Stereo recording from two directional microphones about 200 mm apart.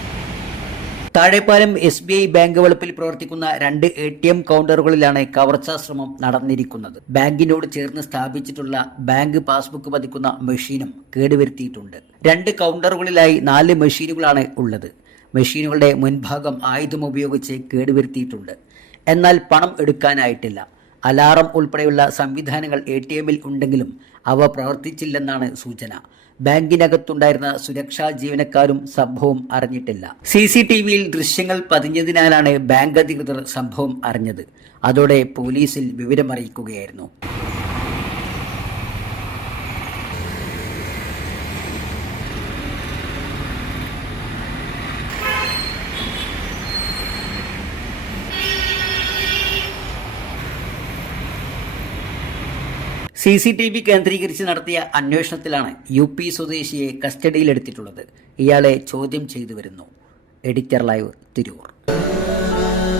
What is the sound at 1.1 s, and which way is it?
Speech, 40° right (ahead or behind).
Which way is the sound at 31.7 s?
45° right (ahead or behind).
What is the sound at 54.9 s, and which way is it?
Speech, 50° right (ahead or behind).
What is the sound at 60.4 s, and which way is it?
Speech, 45° right (ahead or behind).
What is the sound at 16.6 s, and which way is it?
Speech, 45° right (ahead or behind).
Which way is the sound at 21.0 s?
45° right (ahead or behind).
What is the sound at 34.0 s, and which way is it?
Speech, 45° right (ahead or behind).